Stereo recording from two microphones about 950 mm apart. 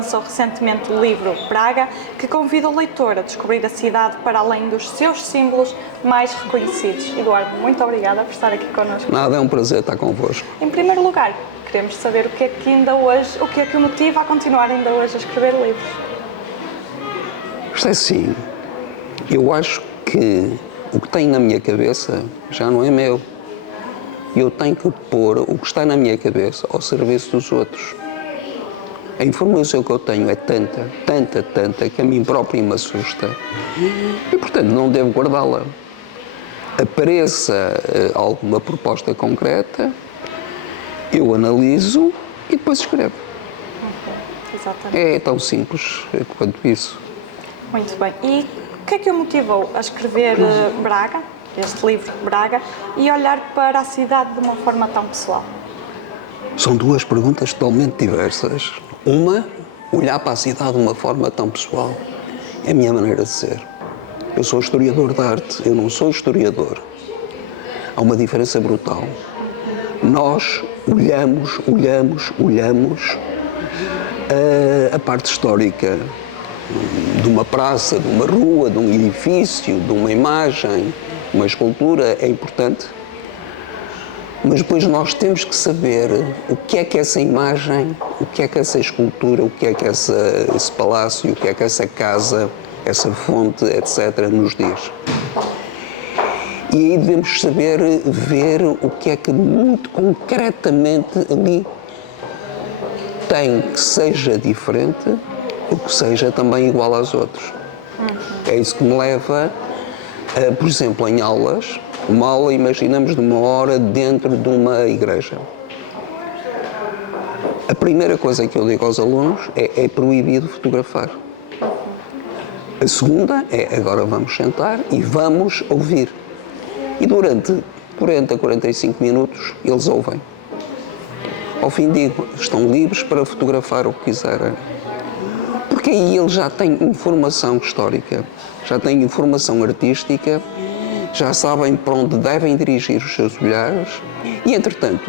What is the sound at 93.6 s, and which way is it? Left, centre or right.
Speech, left.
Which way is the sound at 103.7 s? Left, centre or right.
Left.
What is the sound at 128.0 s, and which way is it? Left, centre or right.
Speech, left.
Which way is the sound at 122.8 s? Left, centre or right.
Left.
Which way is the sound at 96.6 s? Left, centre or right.
Left.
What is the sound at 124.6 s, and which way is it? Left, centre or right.
Speech, left.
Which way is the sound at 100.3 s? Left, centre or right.
Left.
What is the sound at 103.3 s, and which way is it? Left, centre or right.
Speech, left.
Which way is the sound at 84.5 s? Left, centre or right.
Left.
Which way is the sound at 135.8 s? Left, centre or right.
Left.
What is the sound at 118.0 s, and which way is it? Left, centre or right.
Speech, left.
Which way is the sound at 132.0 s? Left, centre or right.
Left.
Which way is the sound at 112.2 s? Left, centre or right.
Left.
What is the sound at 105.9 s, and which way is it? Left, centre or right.
Speech, left.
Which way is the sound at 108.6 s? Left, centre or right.
Left.